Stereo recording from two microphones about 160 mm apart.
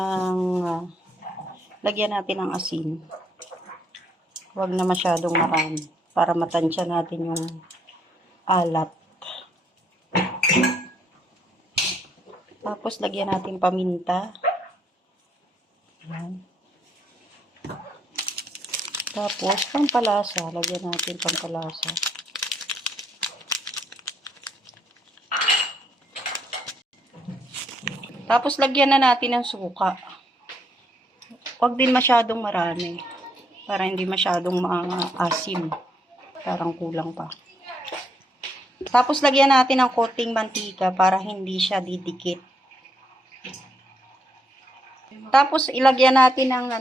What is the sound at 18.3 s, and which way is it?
Crumpling, 60° right (ahead or behind).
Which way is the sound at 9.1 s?
5° left (ahead or behind).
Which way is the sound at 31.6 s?
10° left (ahead or behind).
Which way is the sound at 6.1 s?
5° right (ahead or behind).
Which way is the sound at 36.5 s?
15° left (ahead or behind).